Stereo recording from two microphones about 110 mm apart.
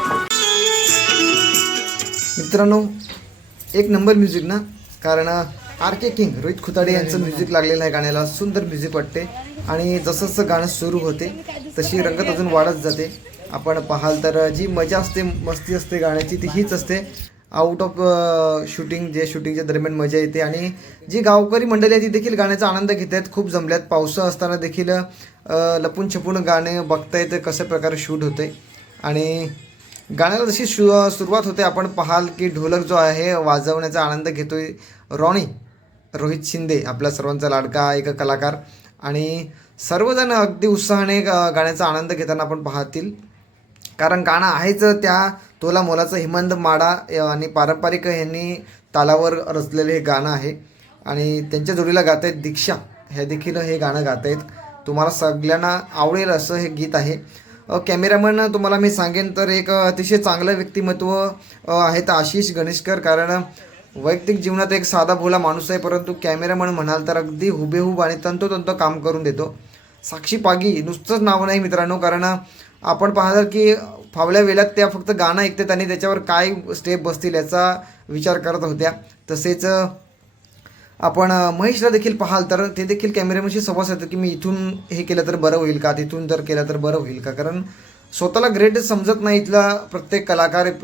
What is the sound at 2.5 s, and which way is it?
A man's voice, 25° right (ahead or behind).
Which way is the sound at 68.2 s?
10° right (ahead or behind).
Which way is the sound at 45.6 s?
25° right (ahead or behind).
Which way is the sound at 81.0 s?
15° right (ahead or behind).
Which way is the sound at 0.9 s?
Centre (ahead or behind).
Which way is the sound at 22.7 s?
15° right (ahead or behind).